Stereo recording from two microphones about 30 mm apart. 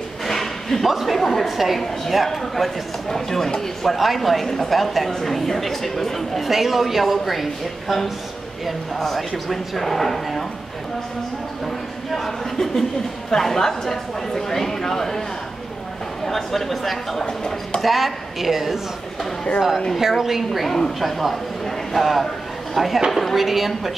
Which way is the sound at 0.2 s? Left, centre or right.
Centre.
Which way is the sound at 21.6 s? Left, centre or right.
Centre.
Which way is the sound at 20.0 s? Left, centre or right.
Centre.